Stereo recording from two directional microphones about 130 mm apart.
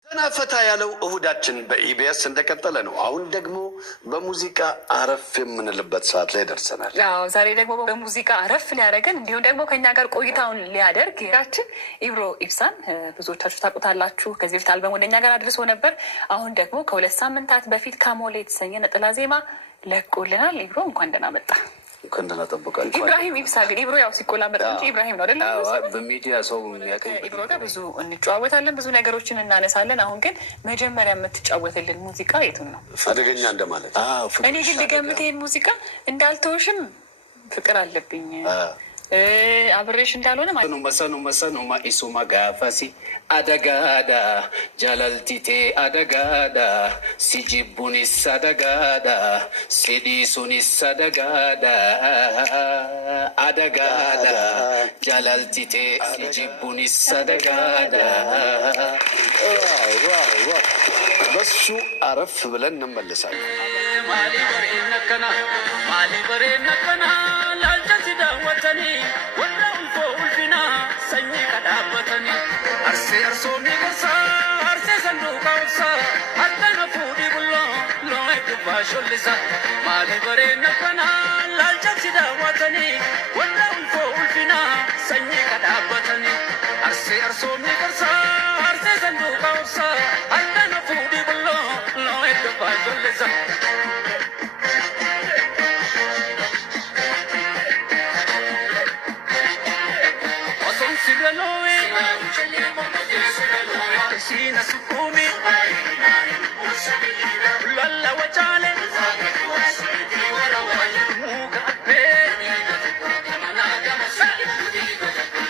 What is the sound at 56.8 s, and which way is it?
Mantra, 55° left (ahead or behind).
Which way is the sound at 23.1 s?
45° left (ahead or behind).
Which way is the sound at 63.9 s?
Centre (ahead or behind).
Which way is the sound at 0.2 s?
30° left (ahead or behind).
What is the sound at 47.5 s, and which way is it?
Speech, 55° left (ahead or behind).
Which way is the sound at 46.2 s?
50° left (ahead or behind).